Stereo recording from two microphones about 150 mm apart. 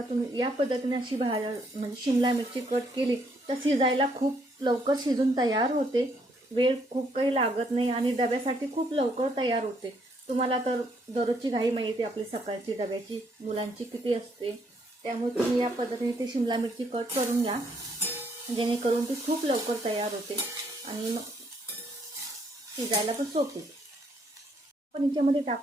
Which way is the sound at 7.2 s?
35° right (ahead or behind).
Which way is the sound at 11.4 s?
30° right (ahead or behind).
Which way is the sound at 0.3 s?
30° right (ahead or behind).